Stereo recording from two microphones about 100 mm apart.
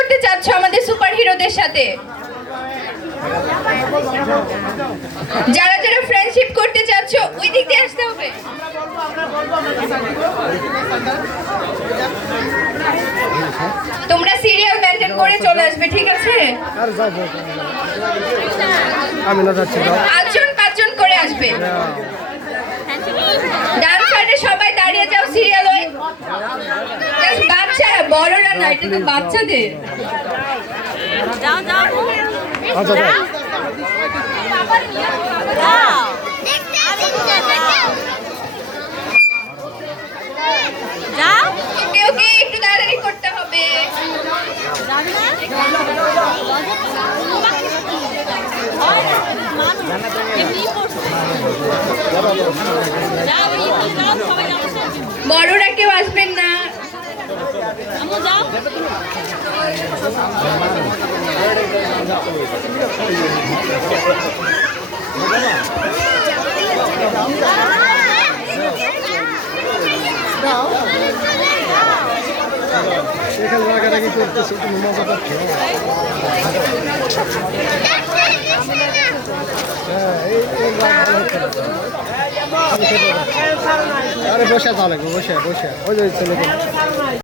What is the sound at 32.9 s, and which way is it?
Speech, 5° left (ahead or behind).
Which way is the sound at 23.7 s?
15° right (ahead or behind).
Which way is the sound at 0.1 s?
5° right (ahead or behind).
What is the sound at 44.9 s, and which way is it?
Children playing, 40° left (ahead or behind).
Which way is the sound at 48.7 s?
40° left (ahead or behind).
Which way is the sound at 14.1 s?
10° right (ahead or behind).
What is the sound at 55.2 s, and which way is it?
A woman's voice, 15° right (ahead or behind).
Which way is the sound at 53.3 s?
75° left (ahead or behind).